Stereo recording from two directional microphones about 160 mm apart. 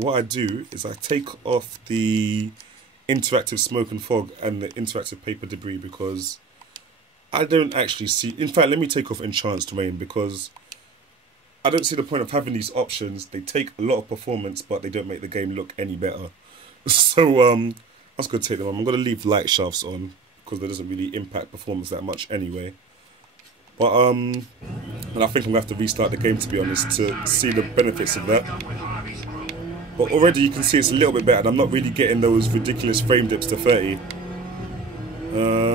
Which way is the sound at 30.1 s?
35° right (ahead or behind).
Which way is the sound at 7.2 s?
30° right (ahead or behind).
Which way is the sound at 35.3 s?
35° right (ahead or behind).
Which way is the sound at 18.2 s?
30° right (ahead or behind).